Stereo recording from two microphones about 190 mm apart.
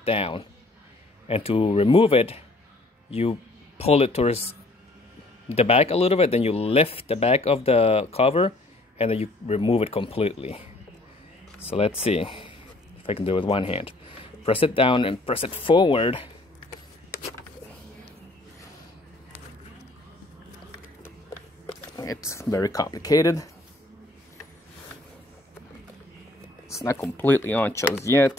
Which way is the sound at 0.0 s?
30° left (ahead or behind).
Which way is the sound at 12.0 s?
30° left (ahead or behind).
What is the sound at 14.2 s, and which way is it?
Speech, 30° left (ahead or behind).